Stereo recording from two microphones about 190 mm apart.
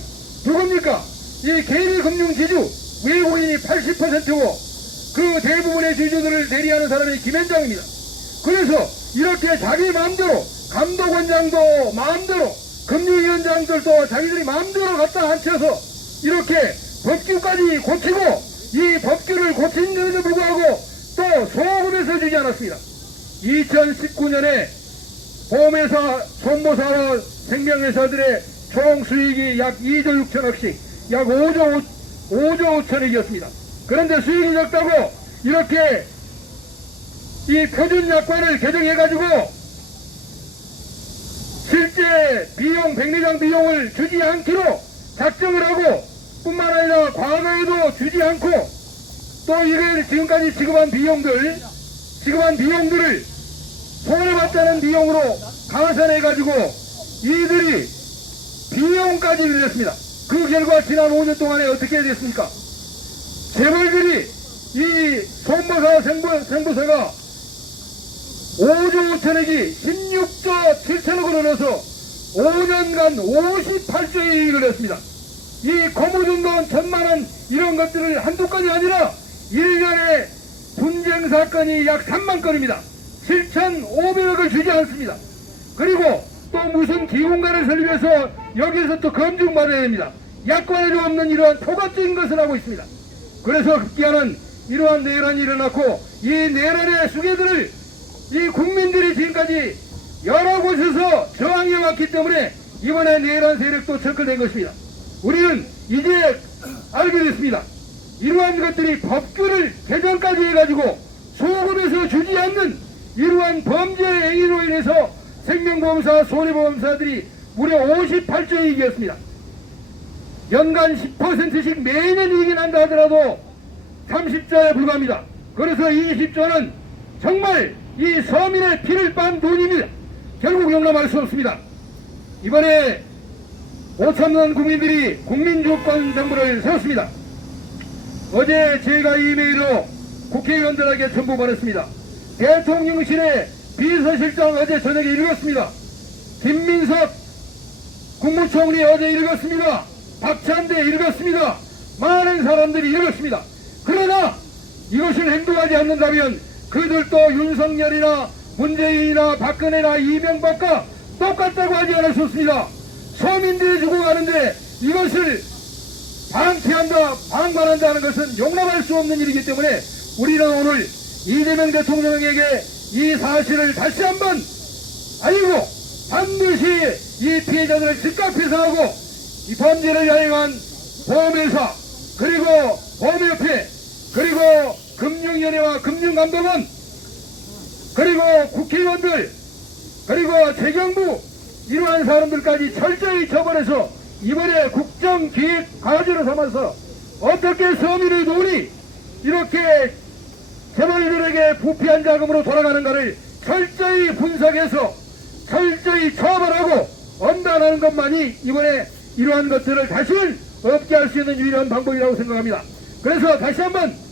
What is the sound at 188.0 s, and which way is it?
A man's voice, 20° right (ahead or behind).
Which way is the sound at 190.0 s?
20° right (ahead or behind).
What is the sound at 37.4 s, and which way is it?
A man's voice, 25° right (ahead or behind).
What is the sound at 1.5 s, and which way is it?
Speech, 20° right (ahead or behind).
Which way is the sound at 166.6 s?
25° right (ahead or behind).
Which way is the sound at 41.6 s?
25° right (ahead or behind).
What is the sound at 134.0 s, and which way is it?
A man's voice, 20° right (ahead or behind).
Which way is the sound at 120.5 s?
20° right (ahead or behind).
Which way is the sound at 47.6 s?
25° right (ahead or behind).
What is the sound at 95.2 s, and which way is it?
A man's voice, 25° right (ahead or behind).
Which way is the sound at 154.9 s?
20° right (ahead or behind).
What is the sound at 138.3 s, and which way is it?
A man's voice, 20° right (ahead or behind).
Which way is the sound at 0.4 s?
20° right (ahead or behind).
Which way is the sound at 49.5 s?
25° right (ahead or behind).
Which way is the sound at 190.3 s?
20° right (ahead or behind).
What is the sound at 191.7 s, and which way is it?
A man's voice, 20° right (ahead or behind).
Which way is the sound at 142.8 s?
20° right (ahead or behind).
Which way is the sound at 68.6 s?
20° right (ahead or behind).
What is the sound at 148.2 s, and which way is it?
A man's voice, 20° right (ahead or behind).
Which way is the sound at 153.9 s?
20° right (ahead or behind).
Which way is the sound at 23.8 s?
25° right (ahead or behind).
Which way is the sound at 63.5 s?
25° right (ahead or behind).